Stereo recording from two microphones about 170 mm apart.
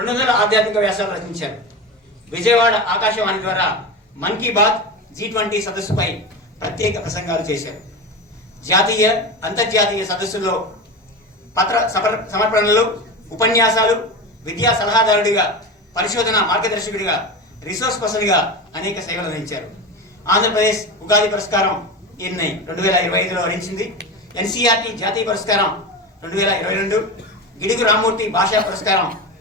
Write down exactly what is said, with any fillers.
రెండు వందల ఆధ్యాత్మిక వ్యాసాలు రచించారు. విజయవాడ ఆకాశవాణి ద్వారా మన్ కీ బాత్, జీ ట్వంటీ సదస్సుపై ప్రత్యేక ప్రసంగాలు చేశారు. జాతీయ అంతర్జాతీయ సదస్సుల్లో పత్ర సమర్పణలు, ఉపన్యాసాలు, విద్యా సలహాదారుడిగా, పరిశోధన మార్గదర్శకుడిగా, రిసోర్స్ పర్సన్గా అనేక సేవలు అందించారు. ఆంధ్రప్రదేశ్ ఉగాది పురస్కారం ఈయన్ని రెండు వేల ఇరవై ఐదులో వరించింది. ఎన్సీఆర్టీ జాతీయ పురస్కారం రెండు వేల ఇరవై రెండు, గిడుగు రామ్మూర్తి భాషా పురస్కారం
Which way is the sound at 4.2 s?
15° left (ahead or behind).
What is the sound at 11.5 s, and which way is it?
A man's voice, 15° left (ahead or behind).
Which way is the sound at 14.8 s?
25° left (ahead or behind).